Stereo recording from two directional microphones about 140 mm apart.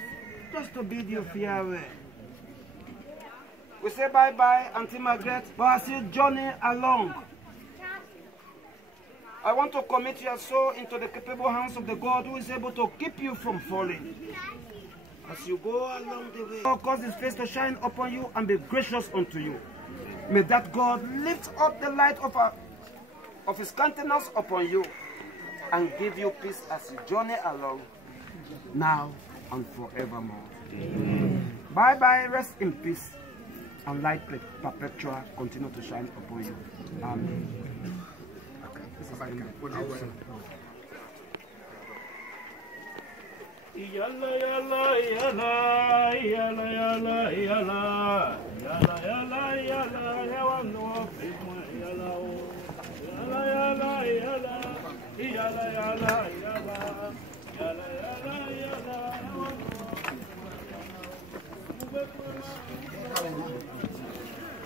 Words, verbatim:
Just to bid you farewell. We say bye-bye, Auntie Margaret, but I see Johnny along. I want to commit your soul into the capable hands of the God who is able to keep you from falling. As you go along the way, God cause his face to shine upon you and be gracious unto you. May that God lift up the light of, our, of his countenance upon you and give you peace as you journey along, now and forevermore. Bye-bye, rest in peace, and light perpetual continue to shine upon you. Amen. Okay. This is Yalla yalla yalla yalla yalla yalla yalla yalla yalla yalla no yalla yalla yalla yalla yalla yalla yalla yalla yalla yalla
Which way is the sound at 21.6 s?
30° left (ahead or behind).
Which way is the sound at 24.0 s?
25° left (ahead or behind).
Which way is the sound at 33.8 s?
10° left (ahead or behind).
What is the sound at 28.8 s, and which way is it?
A man's voice, 25° left (ahead or behind).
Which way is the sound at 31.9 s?
10° left (ahead or behind).